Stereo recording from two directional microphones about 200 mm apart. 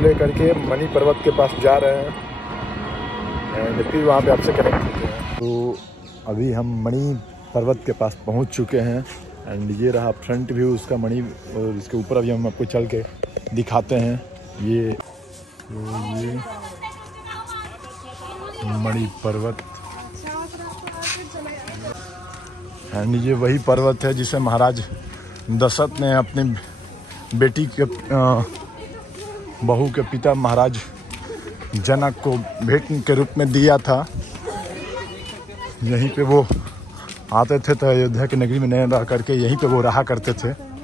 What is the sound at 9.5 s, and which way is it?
Speech, 10° right (ahead or behind).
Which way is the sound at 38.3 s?
5° left (ahead or behind).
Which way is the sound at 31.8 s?
15° left (ahead or behind).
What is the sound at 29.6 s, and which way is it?
Speech, 5° left (ahead or behind).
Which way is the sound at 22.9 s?
5° left (ahead or behind).